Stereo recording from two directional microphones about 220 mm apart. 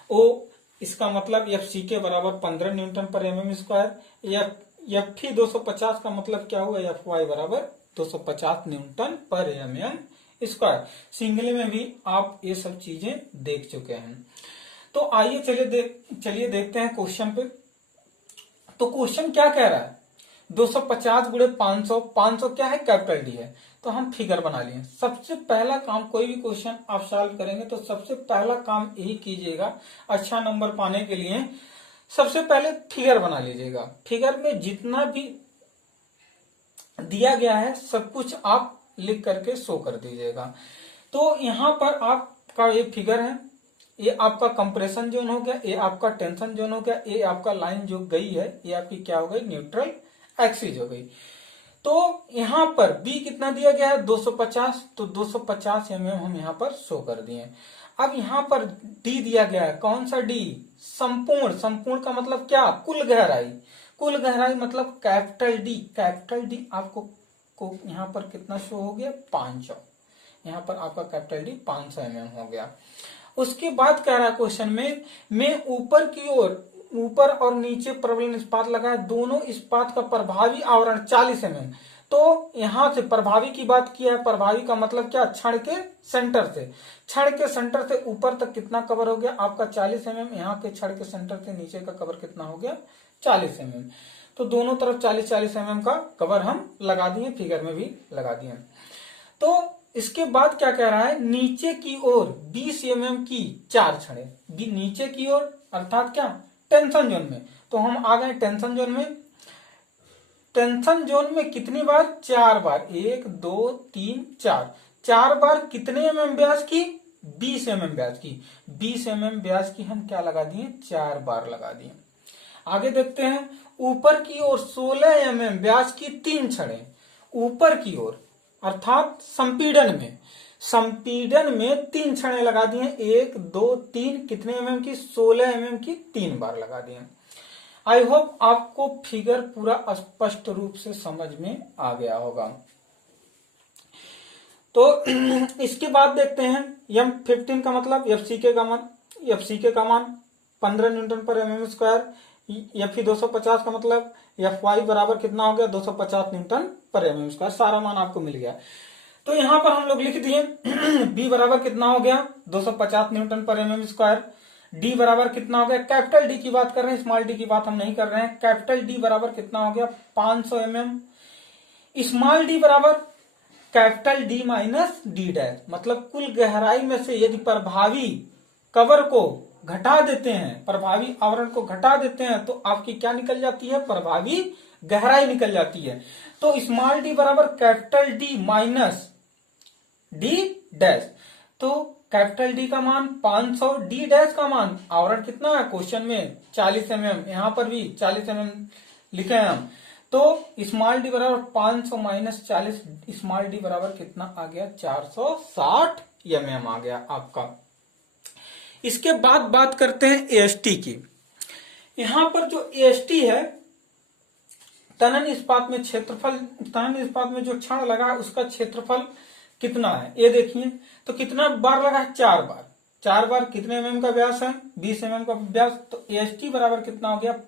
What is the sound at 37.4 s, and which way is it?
Speech, 20° right (ahead or behind).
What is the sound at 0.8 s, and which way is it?
Speech, 30° right (ahead or behind).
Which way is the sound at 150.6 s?
20° right (ahead or behind).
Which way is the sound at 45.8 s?
20° right (ahead or behind).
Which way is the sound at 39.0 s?
Centre (ahead or behind).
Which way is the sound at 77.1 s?
20° right (ahead or behind).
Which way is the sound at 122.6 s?
10° right (ahead or behind).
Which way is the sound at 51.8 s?
20° right (ahead or behind).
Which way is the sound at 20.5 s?
20° right (ahead or behind).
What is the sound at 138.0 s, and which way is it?
Speech, 20° right (ahead or behind).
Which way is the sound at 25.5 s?
25° right (ahead or behind).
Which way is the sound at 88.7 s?
20° right (ahead or behind).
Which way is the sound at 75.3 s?
20° right (ahead or behind).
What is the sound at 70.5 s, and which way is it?
Speech, 25° right (ahead or behind).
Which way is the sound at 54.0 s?
20° right (ahead or behind).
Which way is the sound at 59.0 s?
20° right (ahead or behind).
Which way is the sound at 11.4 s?
30° right (ahead or behind).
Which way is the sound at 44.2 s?
20° right (ahead or behind).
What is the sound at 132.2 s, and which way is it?
Speech, centre (ahead or behind).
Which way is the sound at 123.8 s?
20° right (ahead or behind).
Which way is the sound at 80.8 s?
20° right (ahead or behind).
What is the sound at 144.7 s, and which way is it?
Speech, 25° right (ahead or behind).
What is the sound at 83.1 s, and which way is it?
Speech, 20° right (ahead or behind).